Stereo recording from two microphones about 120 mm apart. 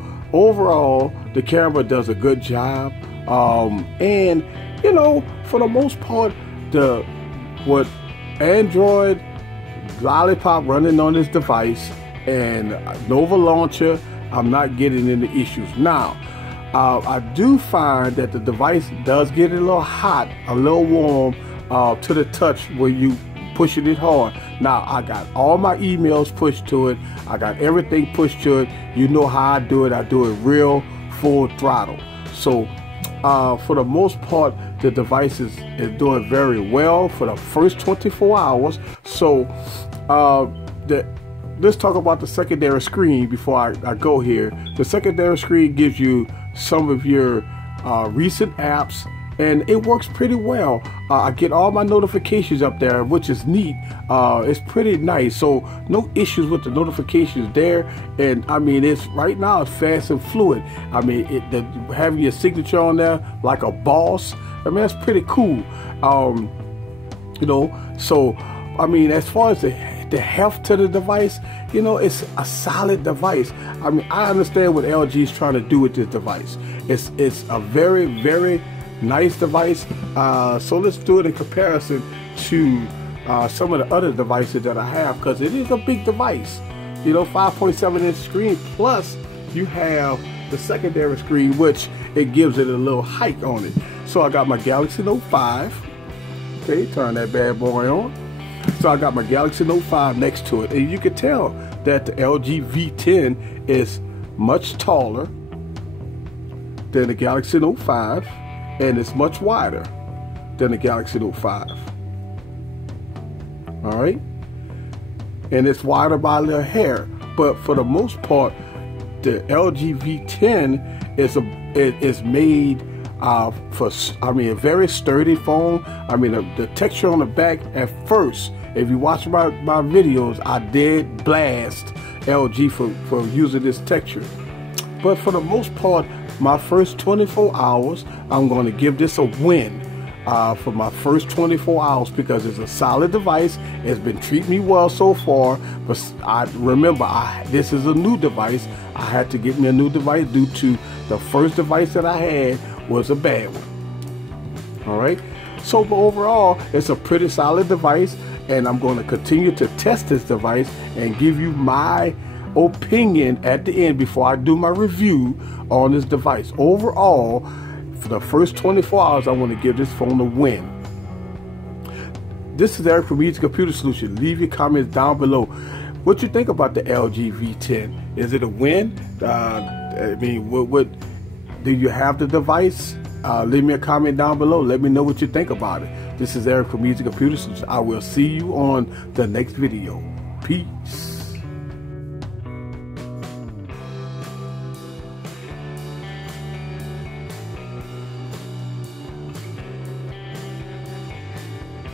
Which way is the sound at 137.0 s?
60° left (ahead or behind).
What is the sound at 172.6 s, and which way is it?
Speech, 40° left (ahead or behind).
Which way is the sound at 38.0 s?
50° left (ahead or behind).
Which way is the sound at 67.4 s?
50° left (ahead or behind).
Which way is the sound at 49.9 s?
40° left (ahead or behind).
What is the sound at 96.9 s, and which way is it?
Speech, 30° left (ahead or behind).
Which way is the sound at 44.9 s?
50° left (ahead or behind).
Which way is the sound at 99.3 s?
60° left (ahead or behind).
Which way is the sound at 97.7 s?
45° left (ahead or behind).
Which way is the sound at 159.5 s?
50° left (ahead or behind).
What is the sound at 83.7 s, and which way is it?
Speech, 45° left (ahead or behind).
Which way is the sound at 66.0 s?
55° left (ahead or behind).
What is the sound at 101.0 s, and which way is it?
Speech, 70° left (ahead or behind).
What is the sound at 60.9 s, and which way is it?
Speech, 55° left (ahead or behind).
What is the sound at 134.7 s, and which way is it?
Speech, 50° left (ahead or behind).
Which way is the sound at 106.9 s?
35° left (ahead or behind).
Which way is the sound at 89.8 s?
70° left (ahead or behind).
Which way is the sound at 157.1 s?
55° left (ahead or behind).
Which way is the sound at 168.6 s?
50° left (ahead or behind).